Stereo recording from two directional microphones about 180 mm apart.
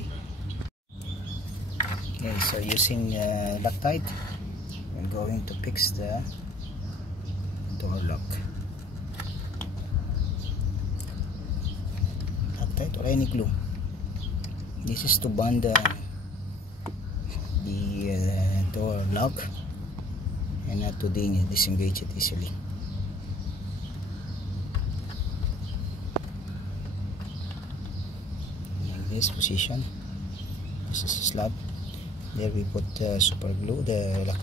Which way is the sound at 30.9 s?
45° left (ahead or behind).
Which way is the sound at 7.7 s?
60° left (ahead or behind).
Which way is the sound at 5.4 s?
55° left (ahead or behind).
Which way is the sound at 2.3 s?
50° left (ahead or behind).